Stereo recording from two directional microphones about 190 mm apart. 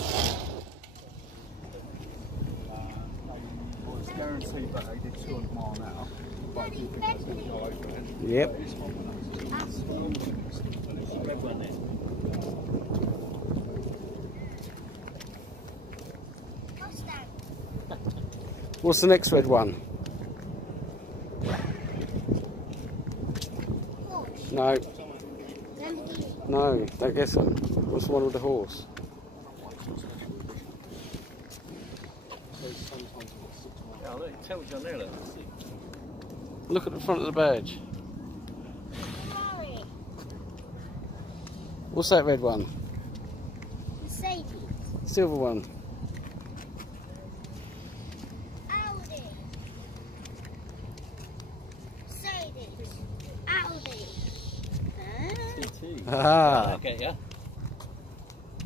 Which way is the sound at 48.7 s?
50° left (ahead or behind).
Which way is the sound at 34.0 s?
10° right (ahead or behind).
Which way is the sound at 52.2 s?
50° left (ahead or behind).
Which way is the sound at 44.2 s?
50° left (ahead or behind).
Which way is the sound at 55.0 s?
55° left (ahead or behind).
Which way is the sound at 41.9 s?
20° left (ahead or behind).